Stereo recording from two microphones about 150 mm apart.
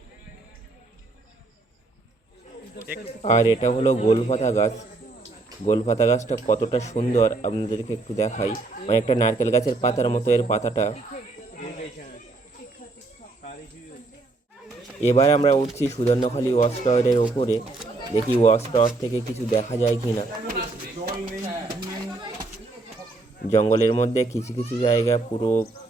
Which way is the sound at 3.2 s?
55° left (ahead or behind).